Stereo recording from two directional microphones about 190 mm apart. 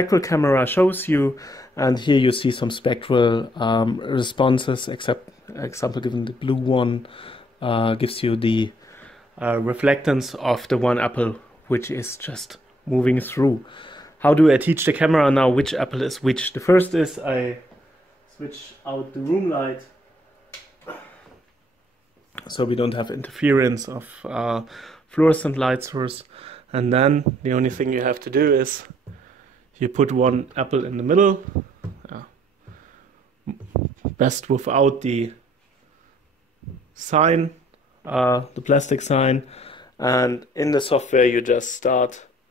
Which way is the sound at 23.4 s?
15° right (ahead or behind).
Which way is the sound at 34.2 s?
40° right (ahead or behind).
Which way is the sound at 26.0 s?
30° right (ahead or behind).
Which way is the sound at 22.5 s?
25° left (ahead or behind).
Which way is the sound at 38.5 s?
40° left (ahead or behind).